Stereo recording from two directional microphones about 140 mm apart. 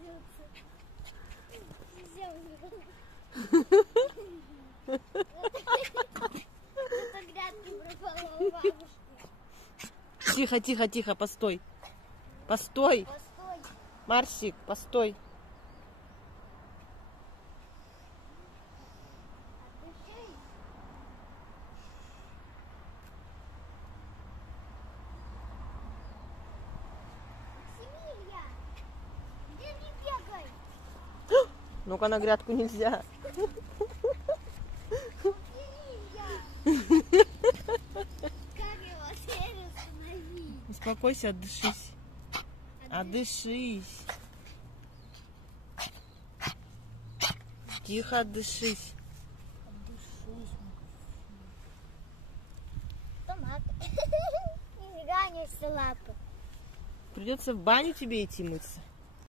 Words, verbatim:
Тихо, тихо, тихо, постой. Постой. Постой. Марсик, постой. Ну-ка на грядку нельзя. Успокойся, отдышись. Отдышись. Тихо, отдышись. Томат. Не гоняйся лапы. Придется в баню тебе идти мыться.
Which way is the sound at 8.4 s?
45° left (ahead or behind).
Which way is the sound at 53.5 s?
30° right (ahead or behind).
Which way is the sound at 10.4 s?
35° left (ahead or behind).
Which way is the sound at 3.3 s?
35° left (ahead or behind).